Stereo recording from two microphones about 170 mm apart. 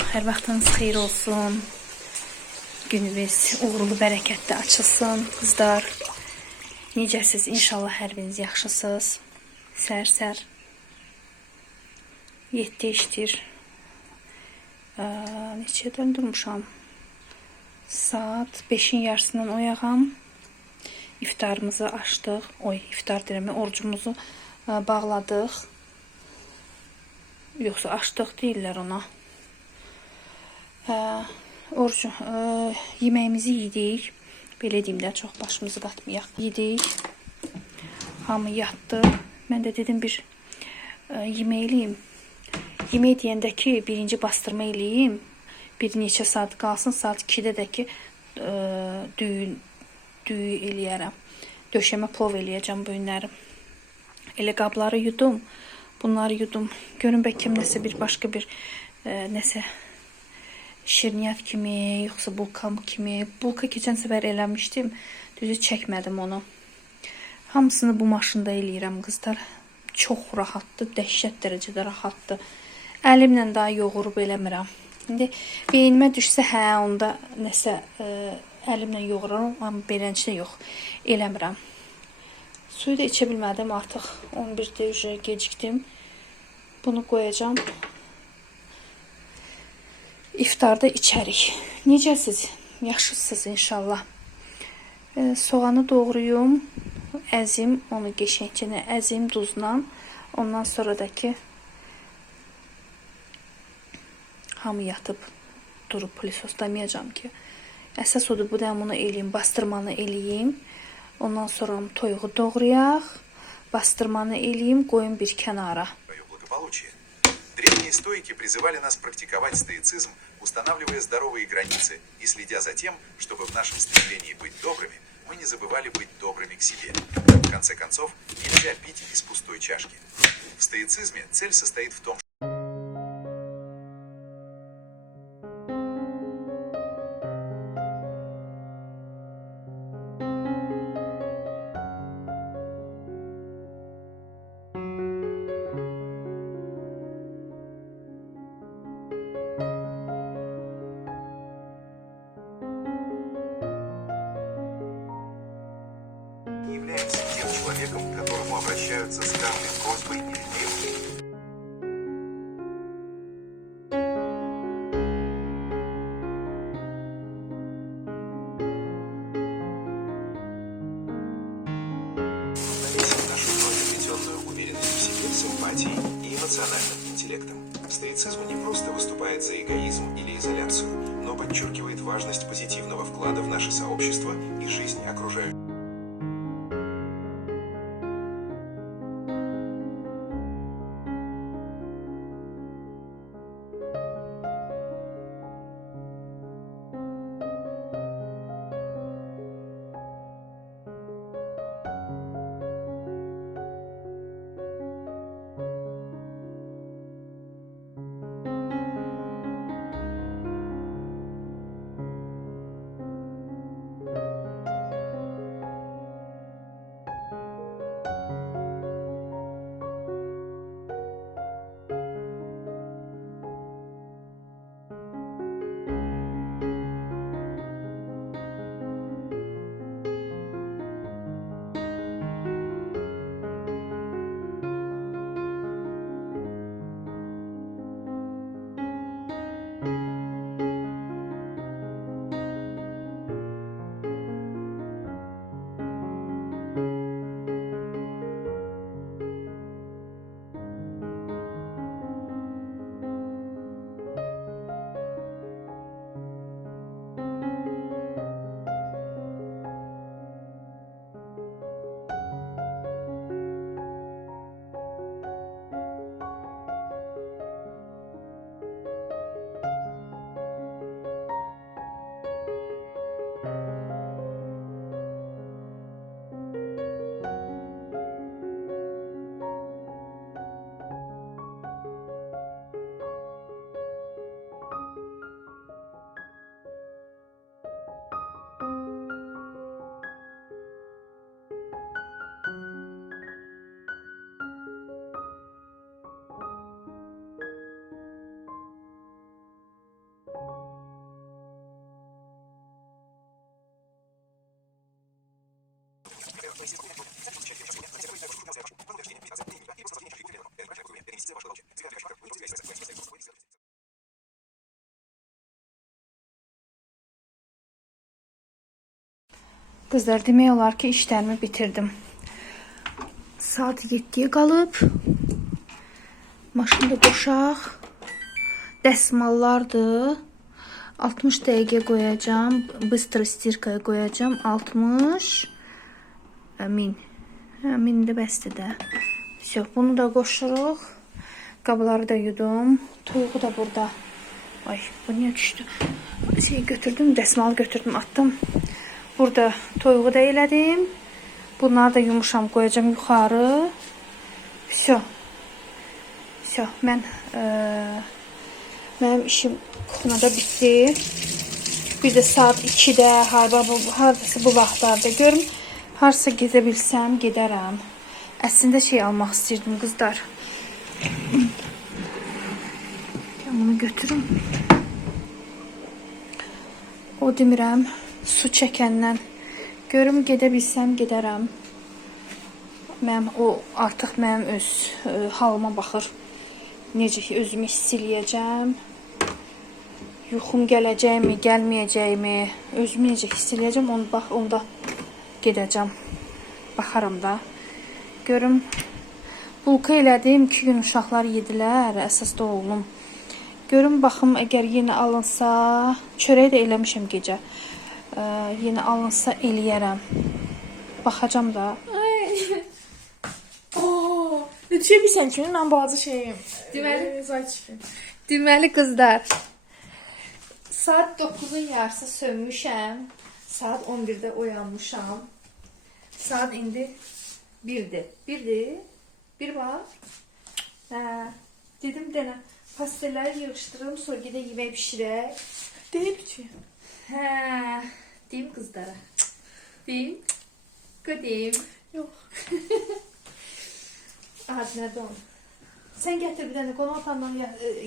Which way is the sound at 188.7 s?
Centre (ahead or behind).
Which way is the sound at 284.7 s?
5° right (ahead or behind).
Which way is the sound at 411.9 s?
35° right (ahead or behind).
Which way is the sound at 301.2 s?
20° left (ahead or behind).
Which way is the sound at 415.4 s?
5° left (ahead or behind).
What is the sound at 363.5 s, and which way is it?
A woman's voice, 25° left (ahead or behind).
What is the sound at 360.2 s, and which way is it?
Speech, 50° left (ahead or behind).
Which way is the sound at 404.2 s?
30° left (ahead or behind).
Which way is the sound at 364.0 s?
50° left (ahead or behind).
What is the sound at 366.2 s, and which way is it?
A woman's voice, 20° left (ahead or behind).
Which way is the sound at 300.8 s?
10° left (ahead or behind).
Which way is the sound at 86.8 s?
35° left (ahead or behind).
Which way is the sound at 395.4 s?
20° left (ahead or behind).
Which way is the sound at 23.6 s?
10° left (ahead or behind).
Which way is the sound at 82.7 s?
35° left (ahead or behind).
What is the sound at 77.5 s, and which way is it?
A woman's voice, 35° left (ahead or behind).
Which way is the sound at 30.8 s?
25° left (ahead or behind).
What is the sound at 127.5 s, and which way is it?
Speech, 60° right (ahead or behind).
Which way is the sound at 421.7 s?
45° right (ahead or behind).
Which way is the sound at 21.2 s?
10° left (ahead or behind).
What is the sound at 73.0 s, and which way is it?
A woman's voice, 15° left (ahead or behind).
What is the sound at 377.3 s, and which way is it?
A woman's voice, 25° left (ahead or behind).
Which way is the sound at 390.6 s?
35° left (ahead or behind).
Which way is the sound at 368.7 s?
15° left (ahead or behind).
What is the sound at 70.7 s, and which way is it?
A woman's voice, 30° left (ahead or behind).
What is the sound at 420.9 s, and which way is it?
A woman's voice, 70° right (ahead or behind).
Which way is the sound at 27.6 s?
15° left (ahead or behind).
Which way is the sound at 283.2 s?
30° left (ahead or behind).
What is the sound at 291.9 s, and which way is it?
Music, centre (ahead or behind).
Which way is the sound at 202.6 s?
Centre (ahead or behind).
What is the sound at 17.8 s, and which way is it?
Speech, 15° left (ahead or behind).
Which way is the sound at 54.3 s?
10° left (ahead or behind).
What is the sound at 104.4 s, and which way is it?
A woman's voice, 15° left (ahead or behind).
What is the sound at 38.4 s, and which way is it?
Speech, 10° left (ahead or behind).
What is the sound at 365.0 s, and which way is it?
Speech, 35° left (ahead or behind).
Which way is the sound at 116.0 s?
60° right (ahead or behind).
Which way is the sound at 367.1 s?
35° left (ahead or behind).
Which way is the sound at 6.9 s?
10° left (ahead or behind).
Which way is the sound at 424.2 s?
55° right (ahead or behind).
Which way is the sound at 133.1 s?
5° left (ahead or behind).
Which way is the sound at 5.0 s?
10° right (ahead or behind).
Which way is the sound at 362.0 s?
50° left (ahead or behind).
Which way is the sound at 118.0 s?
55° right (ahead or behind).